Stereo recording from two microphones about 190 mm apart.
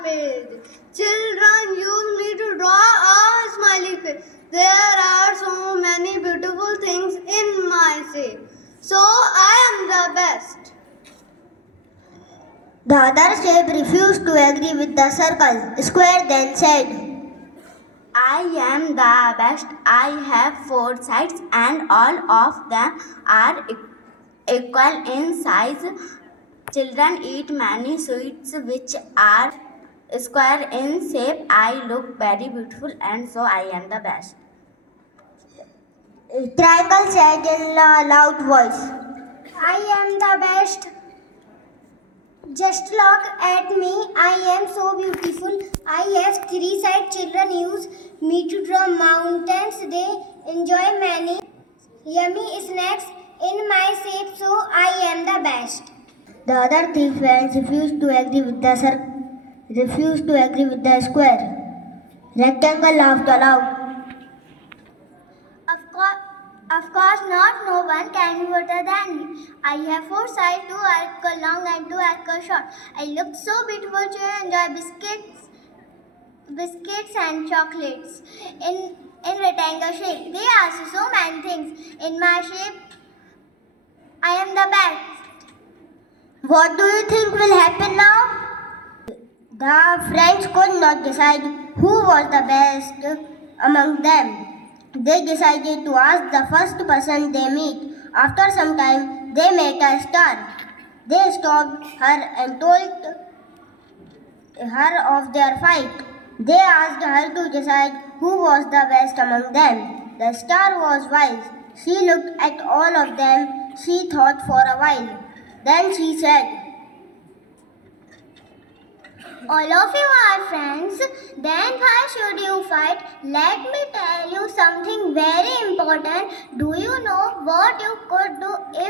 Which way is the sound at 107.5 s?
65° left (ahead or behind).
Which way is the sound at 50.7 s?
45° left (ahead or behind).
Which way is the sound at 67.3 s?
65° left (ahead or behind).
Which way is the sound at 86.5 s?
65° left (ahead or behind).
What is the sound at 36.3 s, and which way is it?
A woman's voice, 30° left (ahead or behind).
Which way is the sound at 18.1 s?
30° left (ahead or behind).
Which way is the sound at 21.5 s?
30° left (ahead or behind).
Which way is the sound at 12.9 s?
35° left (ahead or behind).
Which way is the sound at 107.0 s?
65° left (ahead or behind).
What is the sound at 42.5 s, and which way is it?
A woman's voice, 35° left (ahead or behind).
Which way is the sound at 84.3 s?
65° left (ahead or behind).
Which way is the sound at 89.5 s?
65° left (ahead or behind).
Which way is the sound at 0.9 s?
35° left (ahead or behind).